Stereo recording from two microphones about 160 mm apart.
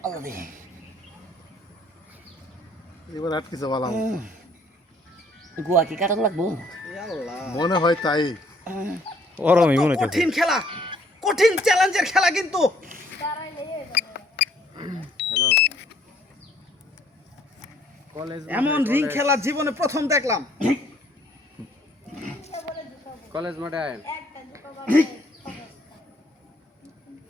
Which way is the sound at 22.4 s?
40° left (ahead or behind).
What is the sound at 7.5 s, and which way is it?
Speech, 25° left (ahead or behind).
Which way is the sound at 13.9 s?
90° left.